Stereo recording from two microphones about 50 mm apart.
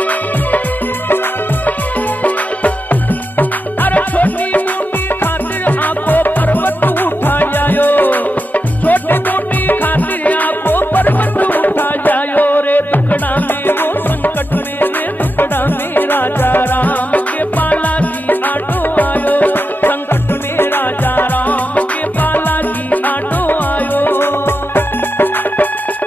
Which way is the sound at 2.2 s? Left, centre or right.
Left.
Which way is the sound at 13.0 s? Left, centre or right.
Left.